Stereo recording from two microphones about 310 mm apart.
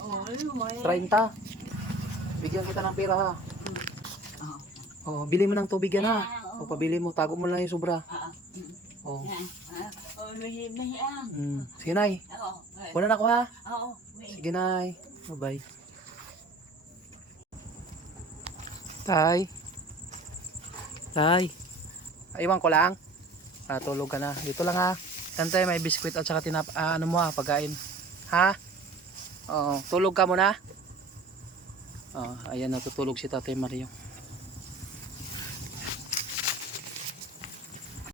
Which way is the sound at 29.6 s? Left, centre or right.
Centre.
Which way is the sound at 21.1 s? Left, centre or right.
Centre.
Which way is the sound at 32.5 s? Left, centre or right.
Centre.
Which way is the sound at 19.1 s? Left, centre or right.
Centre.